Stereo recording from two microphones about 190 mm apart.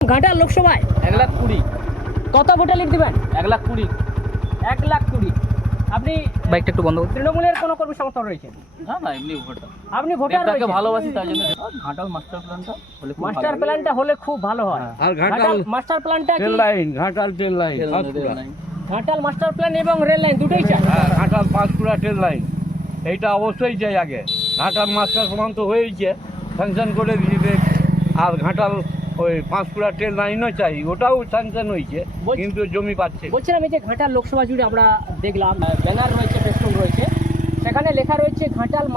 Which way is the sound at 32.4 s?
5° right (ahead or behind).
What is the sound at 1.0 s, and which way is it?
Speech, 55° right (ahead or behind).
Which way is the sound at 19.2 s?
15° right (ahead or behind).